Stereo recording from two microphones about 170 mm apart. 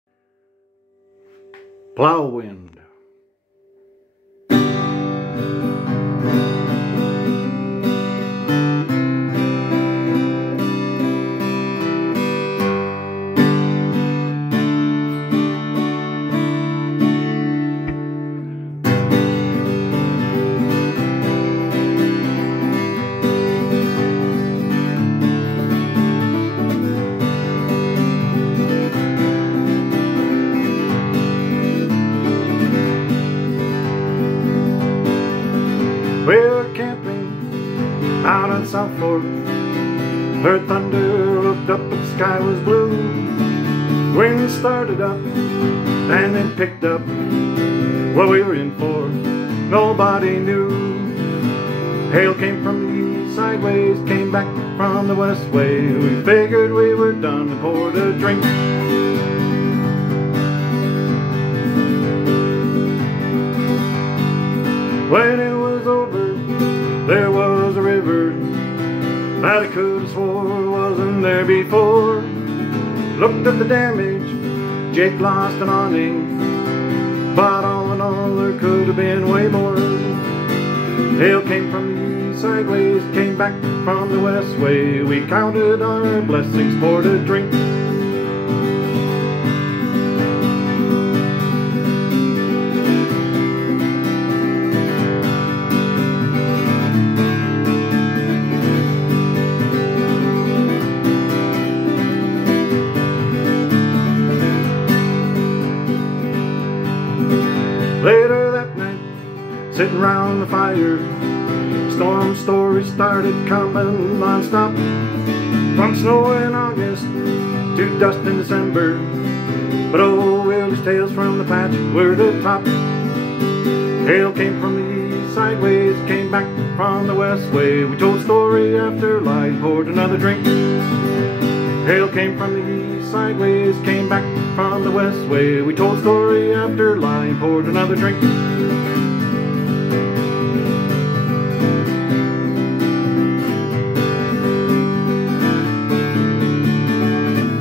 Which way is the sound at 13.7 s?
25° left (ahead or behind).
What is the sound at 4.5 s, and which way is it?
Music, 40° left (ahead or behind).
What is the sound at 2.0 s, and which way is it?
Speech, 5° left (ahead or behind).